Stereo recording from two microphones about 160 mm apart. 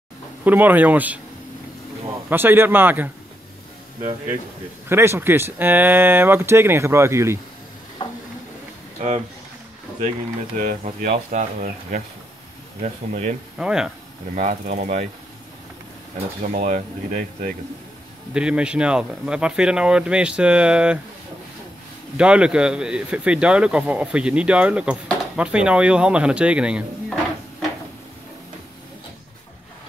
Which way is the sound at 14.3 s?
45° right (ahead or behind).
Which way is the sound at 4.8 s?
15° right (ahead or behind).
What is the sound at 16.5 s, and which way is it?
Speech, 50° right (ahead or behind).